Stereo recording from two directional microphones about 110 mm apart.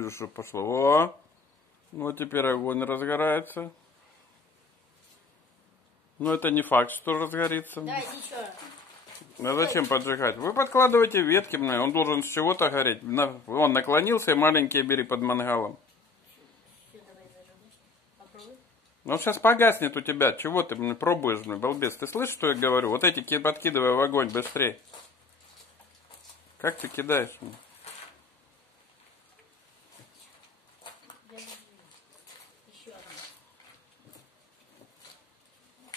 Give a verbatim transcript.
Что пошло? О! Ну, теперь огонь разгорается. Но это не факт, что разгорится. Да, ничего. А зачем поджигать? Вы подкладываете ветки, он должен с чего-то гореть. Он наклонился, и маленькие бери под мангалом. Он сейчас погаснет у тебя. Чего ты пробуешь, балбес? Ты слышишь, что я говорю? Вот эти подкидывай в огонь быстрее. Как ты кидаешь?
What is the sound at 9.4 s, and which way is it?
Speech, 25° left (ahead or behind).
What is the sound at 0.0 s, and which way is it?
Speech, 25° left (ahead or behind).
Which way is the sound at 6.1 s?
15° left (ahead or behind).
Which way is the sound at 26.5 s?
20° left (ahead or behind).